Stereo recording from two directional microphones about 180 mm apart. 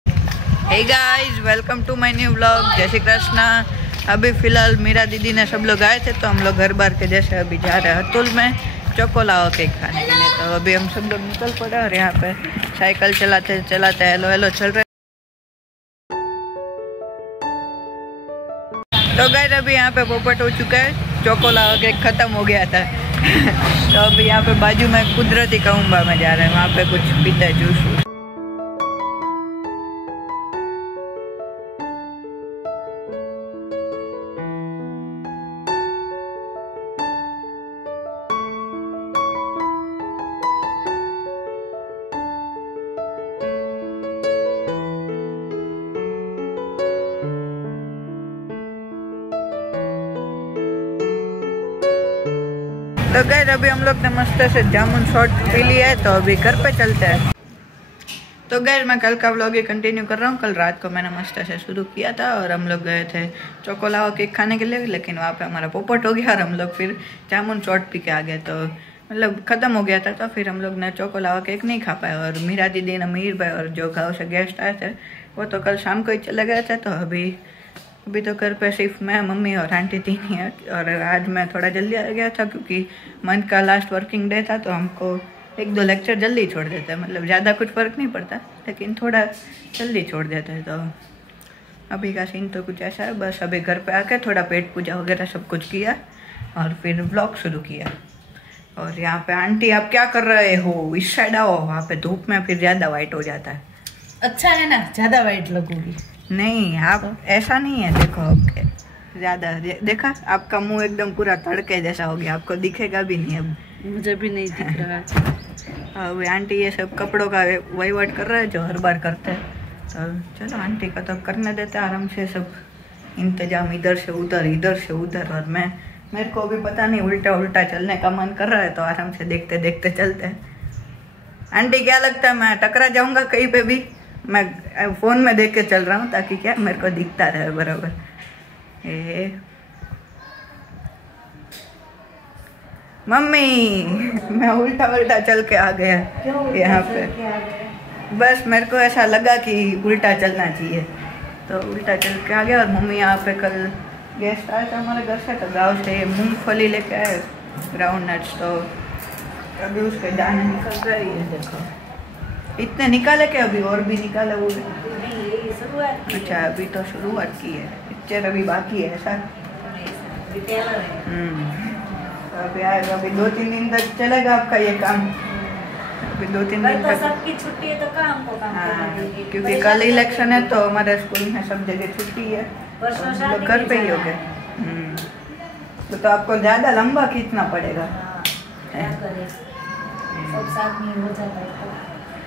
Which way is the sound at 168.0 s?
5° right (ahead or behind).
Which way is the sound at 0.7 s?
Centre (ahead or behind).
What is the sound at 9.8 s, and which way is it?
A child's voice, 15° left (ahead or behind).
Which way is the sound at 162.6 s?
Centre (ahead or behind).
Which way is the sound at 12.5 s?
25° right (ahead or behind).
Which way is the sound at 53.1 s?
10° right (ahead or behind).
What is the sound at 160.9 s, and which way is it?
A woman's voice, 20° right (ahead or behind).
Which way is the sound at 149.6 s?
10° right (ahead or behind).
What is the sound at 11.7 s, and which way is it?
Speech, 10° right (ahead or behind).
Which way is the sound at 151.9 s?
5° right (ahead or behind).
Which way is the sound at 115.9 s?
5° right (ahead or behind).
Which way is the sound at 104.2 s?
80° right.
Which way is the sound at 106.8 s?
5° right (ahead or behind).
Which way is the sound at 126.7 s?
15° right (ahead or behind).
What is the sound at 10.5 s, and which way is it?
A man's voice, centre (ahead or behind).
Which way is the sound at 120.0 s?
5° left (ahead or behind).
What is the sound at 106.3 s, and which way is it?
Speech, 10° right (ahead or behind).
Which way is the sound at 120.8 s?
10° right (ahead or behind).